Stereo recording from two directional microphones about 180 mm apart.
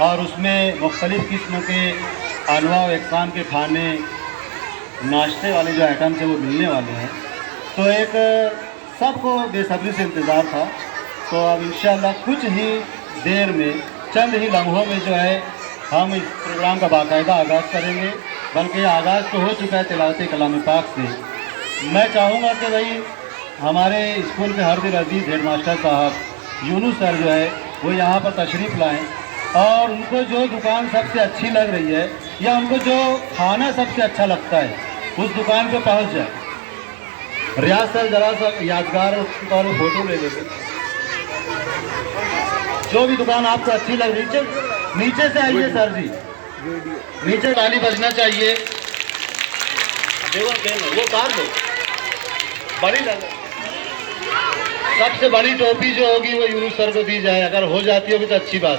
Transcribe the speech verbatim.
और उसमें मुख्तलिफ़ किस्म के अनवा व अक़साम के खाने नाश्ते वाले जो आइटम्स हैं वो मिलने वाले हैं। तो एक सबको बेसब्री से इंतज़ार था। तो अब इंशाअल्लाह कुछ ही देर में, चंद ही लम्हों में जो है हम इस प्रोग्राम का बाकायदा आगाज़ करेंगे। बल्कि आगाज़ तो हो चुका है तिलावत कलाम पाक से। मैं चाहूँगा कि भाई हमारे स्कूल के हरदिल अजीज़ हेड मास्टर साहब यूनुस सर जो है वो यहाँ पर तशरीफ़ लाएँ और उनको जो दुकान सबसे अच्छी लग रही है या उनको जो खाना सबसे अच्छा लगता है उस दुकान पे पहुँच जाए। रियाज सर ज़रा सा यादगार और फ़ोटो ले लेते। जो भी दुकान आपको अच्छी लग रही है नीचे से आइए सर जी, नीचे ताली बजना चाहिए। देखो वो कार दो बड़ी लग सबसे बड़ी टोपी जो होगी वो यूनुस सर को दी जाए। अगर हो जाती होगी तो अच्छी बात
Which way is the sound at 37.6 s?
10° right (ahead or behind).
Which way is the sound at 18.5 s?
25° left (ahead or behind).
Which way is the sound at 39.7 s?
25° left (ahead or behind).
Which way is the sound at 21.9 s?
5° right (ahead or behind).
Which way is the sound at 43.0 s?
10° right (ahead or behind).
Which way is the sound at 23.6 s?
Centre (ahead or behind).